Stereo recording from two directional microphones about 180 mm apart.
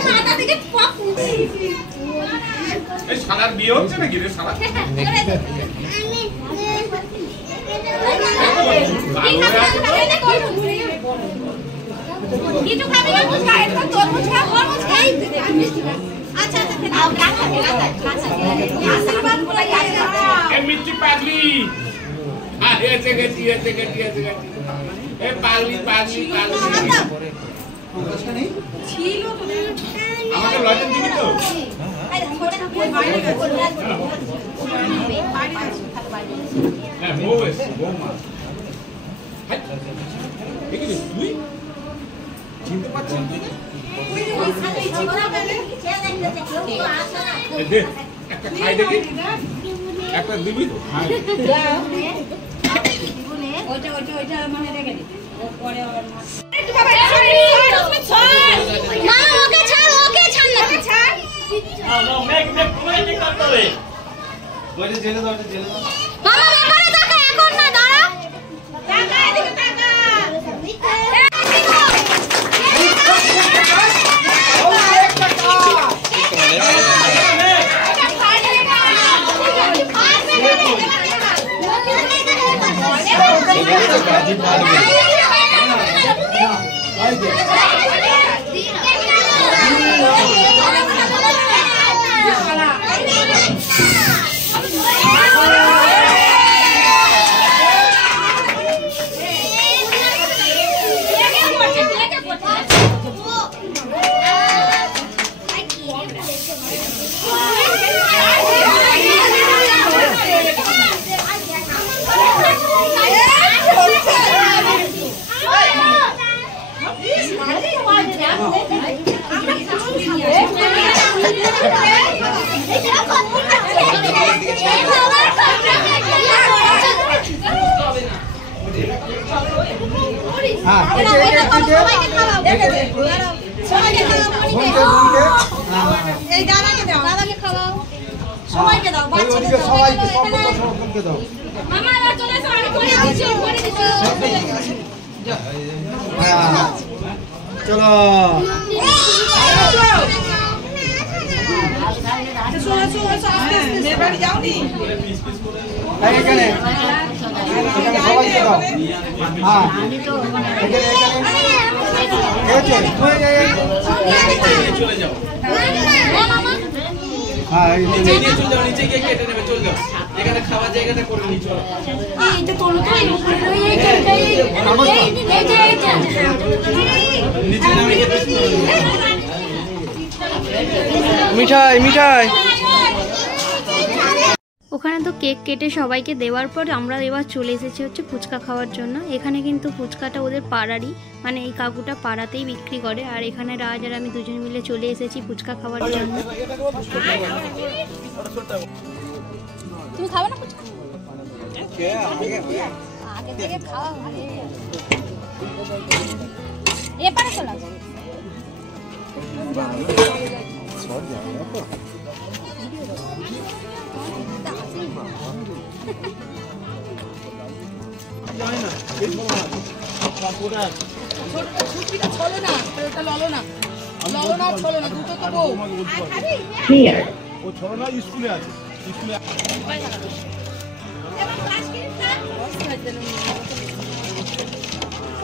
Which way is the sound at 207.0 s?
5° right (ahead or behind).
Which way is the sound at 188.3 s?
Centre (ahead or behind).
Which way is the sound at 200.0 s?
5° right (ahead or behind).